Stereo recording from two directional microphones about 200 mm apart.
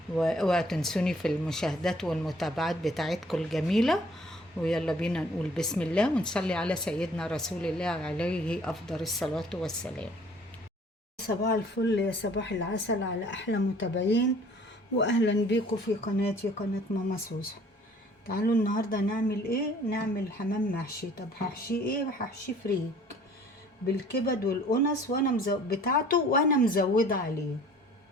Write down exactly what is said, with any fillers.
واوعوا تنسوني في المشاهدات والمتابعات بتاعتكم الجميلة. ويلا بينا نقول بسم الله ونصلي على سيدنا رسول الله عليه أفضل الصلاة والسلام. صباح الفل يا صباح العسل على أحلى متابعين، وأهلا بيكم في قناتي قناة ماما سوزة. تعالوا النهاردة نعمل ايه؟ نعمل حمام محشي. طب هحشيه ايه؟ هحشيه فريك بالكبد والقنص وانا مزو... بتاعته وانا مزودة عليه.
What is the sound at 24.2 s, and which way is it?
A woman's voice, 50° left (ahead or behind).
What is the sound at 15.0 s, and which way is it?
Speech, 60° left (ahead or behind).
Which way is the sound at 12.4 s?
60° left (ahead or behind).